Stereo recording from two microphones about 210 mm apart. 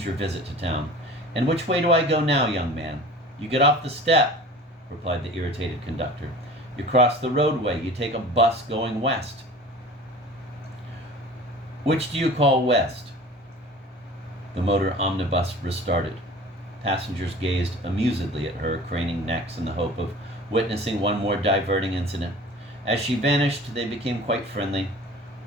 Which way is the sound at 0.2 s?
30° right (ahead or behind).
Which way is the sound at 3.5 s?
30° right (ahead or behind).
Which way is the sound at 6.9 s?
30° right (ahead or behind).